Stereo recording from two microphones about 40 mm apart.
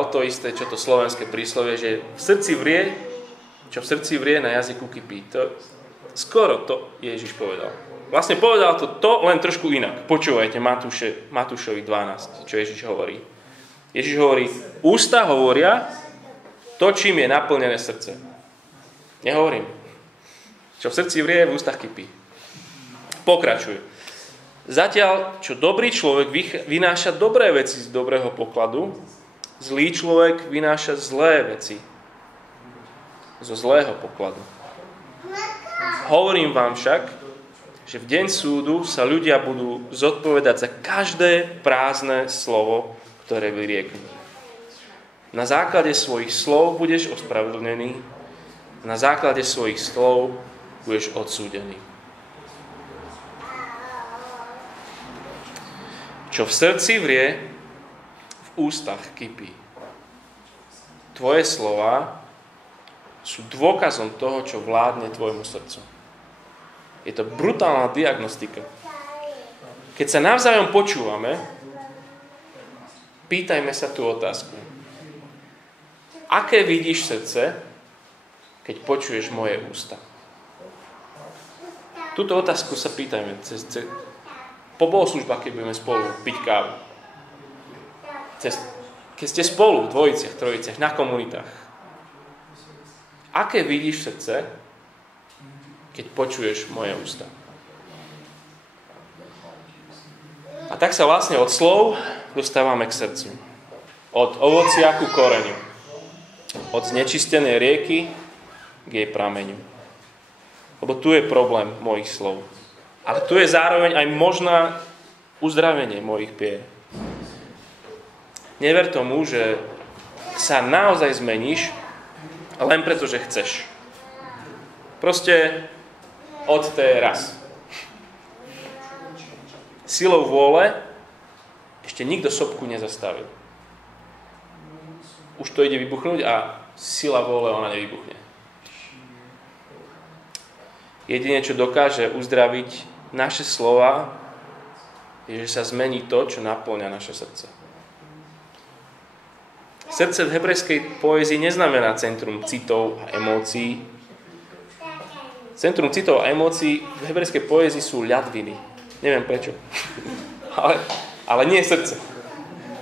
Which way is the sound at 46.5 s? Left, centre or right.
Right.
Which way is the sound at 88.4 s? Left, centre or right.
Centre.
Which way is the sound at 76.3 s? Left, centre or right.
Centre.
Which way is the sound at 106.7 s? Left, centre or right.
Centre.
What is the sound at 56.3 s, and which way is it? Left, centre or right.
Speech, right.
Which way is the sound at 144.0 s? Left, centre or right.
Centre.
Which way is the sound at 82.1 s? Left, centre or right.
Centre.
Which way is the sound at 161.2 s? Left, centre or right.
Centre.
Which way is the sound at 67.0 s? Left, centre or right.
Centre.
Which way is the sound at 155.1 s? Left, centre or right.
Centre.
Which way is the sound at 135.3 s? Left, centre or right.
Centre.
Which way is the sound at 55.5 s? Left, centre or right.
Right.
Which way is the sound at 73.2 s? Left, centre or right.
Centre.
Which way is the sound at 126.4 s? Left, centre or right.
Centre.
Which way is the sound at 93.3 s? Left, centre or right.
Right.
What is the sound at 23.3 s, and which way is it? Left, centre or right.
Speech, centre.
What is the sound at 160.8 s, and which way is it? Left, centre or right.
A man's voice, centre.